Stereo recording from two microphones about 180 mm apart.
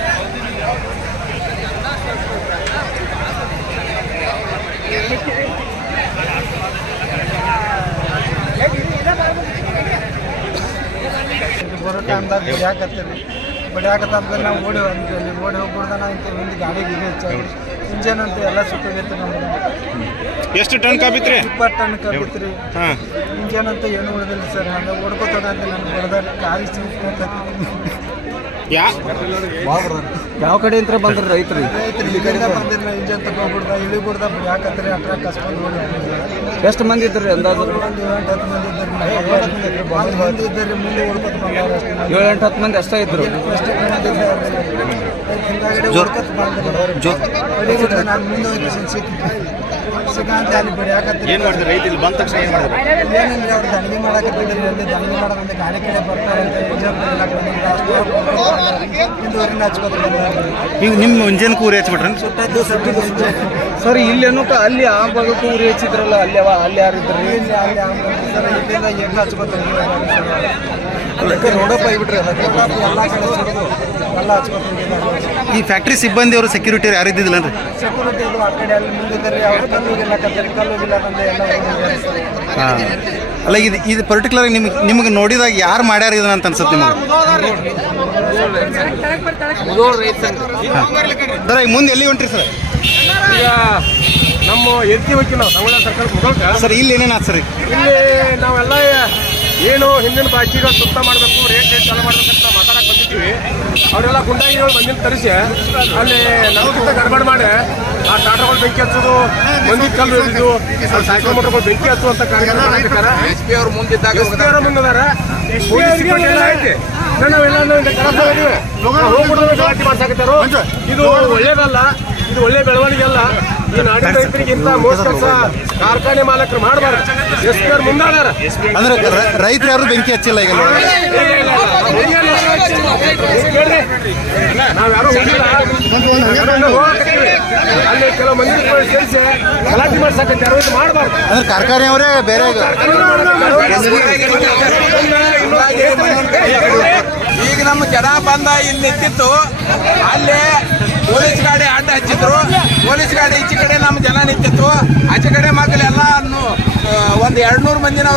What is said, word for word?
ಟೈಮ್ದಾಗ ಬಿಡ್ಯಾಕತ್ತೀವಿ ಬಿಡ್ಯಾಕತ್ತ ನಾವು ಓಡಿ ಹೋಗ್ತೀವಿ ಅಲ್ಲಿ ಓಡಿ ಹೋಗ್ಬಿಡ್ದಾನ ಅಂತ ಒಂದು ಗಾಡಿ ಗಿಡಿ ಹೆಚ್ಚಾಗಿ ಇಂಜನ್ ಅಂತ ಎಲ್ಲ ಸುತ್ತೋಗೈತೆ ನಮ್ಗೆ. ಎಷ್ಟು ಟನ್ ಕಾಬಿತ್ರಿ? ಇಪ್ಪತ್ತು ಟನ್ ಕಾಬಿತ್ರಿ. ಇಂಜನ್ ಅಂತ ಏನು ಉಳಿದಿಲ್ಲ ಸರ್. ಹಂಗೆ ಓಡ್ಕೋತದ ಅಂತ ನಮ್ಗೆ ಬಡ್ದಾರ ಗಾಡಿ ಸಿಗ್ತೈತಿ. ಯಾವ ಕಡೆ ಅಂತ ಬಂದ್ರೆ ರೈತರು ರೈತರು ಇಲ್ಲಿಂದ ಬಂದಿಲ್ಲ. ಇಂಜನ್ ತಗೊಂಡ್ಬಿಡ್ದ ಇಳಿಬಿಡ್ದ ಬಿಡ್ಯಾಕತ್ರಿ ಅಟ್ರಾ ಕಸ್ಕೊಂಡು ಓಡಿ. ಎಷ್ಟು ಮಂದಿ ಇದ್ರಿ ಅಂದಾಜು? ಒಂದು ಎಂಟು ಹತ್ತು ಮಂದಿ ಇದ್ರಿ. ಮಂದಿ ಇದ್ರಿ ಮುಂದೆ ಓಡ್ಕೊತ ಬಂದವ್ರು ಅಷ್ಟು ಏಳು ಎಂಟು ಹತ್ತು ಮಂದಿ ಅಷ್ಟೇ ಇದ್ರು. ಅಷ್ಟೇ ಮಂದಿ ಹಿಂದಾಗಡೆ ಓಡ್ಕೊತ ಬಂದ್ರೆ ನಾನು ಮುಂದೆ ಹೋಗಿ ಸಿಕ್ಕಿ ಸಿಗಂತ ಅಲ್ಲಿ ಬಿಡ್ಯಾಕತ್ರಿ. ಏನು ಮಾಡಿದ್ರೆ ರೈತ ಇಲ್ಲಿ ಬಂದ ತಕ್ಷಣ ಏನು ಮಾಡಿದ್ರು? ಏನಿಲ್ಲ ಅವ್ರು ದಂಡಿ ಮಾಡಾಕತ್ತಿದ್ರಿ. ಅಲ್ಲಿ ದಂಡಿ ಮಾಡೋದಂತ ಗಾಡಿ ಕಡೆ ಬರ್ತಾರೆ ಅಂತ ಇಂಜನ್ ಅಷ್ಟು ಹಿಂದುವರಿನ ಹಚ್ಕೋತ ಈಗ ನಿಮ್ಮ ಇಂಜನ್ ಕೂರಿ ಹಚ್ಬಿಟ್ರಿ ಸರ್? ಇಲ್ಲೇನು ಅಲ್ಲಿ ಆ ಭಾಗಕ್ಕೂ ಊರಿ ಹಚ್ಚಿದ್ರಲ್ಲ, ಅಲ್ಲಿ ಅವ ಅಲ್ಲಿ ಯಾರಿದ್ರಿ? ಇಲ್ಲಿ ಅಲ್ಲಿ ಸರ್ ಇಲ್ಲಿಂದ ಹೆಂಗೆ ಹಚ್ಕೋತಾರೆ ರೋಡಪ್ಪ ಆಗಿಬಿಟ್ರಿ ಎಲ್ಲ ಕಡೆ ಸಿಗೋದು ಎಲ್ಲ ಹಚ್ಕೋತಾರೆ. ಈ ಫ್ಯಾಕ್ಟ್ರಿ ಸಿಬ್ಬಂದಿ ಅವರು ಸೆಕ್ಯೂರಿಟಿ ಯಾರು ಇದ್ದಿದ್ದಿಲ್ಲ ರೀ? ಸೆಕ್ಯೂರಿಟಿ ಇದು ಆ ಕಡೆ ಅಲ್ಲಿ ಮುಂದಿದ್ದಾರೆ. ಅವ್ರು ಕಲ್ಲುಗಿಲ್ಲ ಕತ್ತರಿ ಕಲ್ಲುಗಿಲ್ಲ ಬಂದೆ ಎಲ್ಲ. ಹಾಂ ಅಲ್ಲ ಇದು ಇದು ಪರ್ಟಿಕ್ಯುಲರ್ ನಿಮ್ಗೆ ನಿಮ್ಗೆ ನೋಡಿದಾಗ ಯಾರು ಮಾಡ್ಯಾರ ಇದನ್ನ ಅಂತ ಅನ್ಸುತ್ತೆ ನಿಮಗೆ? ಸರ್ ಈಗ ಮುಂದೆ ಎಲ್ಲಿ ಹೊಂಟ್ರಿ ಸರ್? ಈಗ ನಮ್ಮ ಎತ್ತಿ ಹೋಗಿ ನಾವು ಸಂಗೊಳ್ಳ ಸರ್ಕಲ್ ಮುಗೋಕ ಸರ್. ಇಲ್ಲಿ ಏನೇನು ಆಯ್ತು ಸರ್? ಇಲ್ಲಿ ನಾವೆಲ್ಲ ಏನು ಹಿಂದಿನ ಬಾಕಿಗಳು ಸುತ್ತ ಮಾಡಬೇಕು, ರೇಟ್ ರೇಟ್ ಚಾಲು ಮಾಡ್ಬೇಕಂತ ಮಾತಾಡಕ್ಕೆ ಬಂದಿದ್ವಿ. ಅವರೆಲ್ಲ ಗುಂಡಾಗಿಗಳು ಬಂದಿನ ತರಿಸಿ ಅಲ್ಲಿ ನಮಗಿಂತ ಗಡ್ಬಡ್ ಮಾಡಿ ಆ ಟಾಟಾಗಳು ಬೆಂಕಿ ಹಚ್ಚೋದು, ಮಂದಿ ಕಲ್ಲು ಇದ್ದು ಸೈಕಲ್ ಮೋಟರ್ಗಳು ಬೆಂಕಿ ಹಚ್ಚುವಂತ ಕಾರ್ಯಕ್ರಮ ಮಾಡಿರ್ತಾರೆ. ಎಸ್ ಪಿ ಅವರು ಮುಂದಿದ್ದಾಗ ಎಸ್ ಪಿ ಅವರು ಮುಂದಿದ್ದಾರೆ. ಎಲ್ಲ ಐತಿ ನಾವೆಲ್ಲ ಹೋಗ್ಬಿಡೋದು ಗಲಾಟೆ ಮಾಡ್ಸಾಕತ್ತಾರೋ. ಇದು ಒಳ್ಳೇದಲ್ಲ, ಇದು ಒಳ್ಳೆ ಬೆಳವಣಿಗೆ ಅಲ್ಲ. ಈ ನಾಡಿನ ರೈತರಿಗೆ ಇಂಥ ಮೋಸ ಕೆಲಸ ಕಾರ್ಖಾನೆ ಮಾಲಕರು ಮಾಡಬಾರ್ದು. ಎಸ್ ಪಿ ಅವ್ರು ಮುಂದಾದಾರ ಅಂದ್ರೆ ರೈತರು ಯಾರು ಬೆಂಕಿ ಹಚ್ಚಿಲ್ಲ. ಈಗ ನಾವ್ಯಾರು ಅಲ್ಲಿ ಕೆಲವು ಮಂದಿ ಸೇರಿಸಿ ಗಲಾಟೆ ಮಾಡ್ಸಾಕತ್ತಾರೋ. ಇದು ಮಾಡಬಾರ್ದು ಅಂದ್ರೆ ಕಾರ್ಖಾನೆಯವರೇ ಬೇರೆ ಈಗ ನಮ್ಮ ಜನ ಬಂದ ಇಲ್ಲಿ ನಿಂತಿತ್ತು. ಅಲ್ಲಿ ಪೊಲೀಸ್ ಗಾಡಿ ಅಡ್ಡ ಹಚ್ಚಿದ್ರು. ಪೊಲೀಸ್ ಗಾಡಿ ಈಚೆ ಕಡೆ ನಮ್ಮ ಜನ ನಿಂತಿತ್ತು, ಆಚೆ ಕಡೆ ಮಕ್ಕಳೆಲ್ಲ ಒಂದು ಎರಡು ನೂರು ಮಂದಿನ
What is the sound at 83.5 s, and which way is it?
Speech, centre (ahead or behind).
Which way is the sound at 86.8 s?
70° left (ahead or behind).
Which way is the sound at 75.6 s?
Centre (ahead or behind).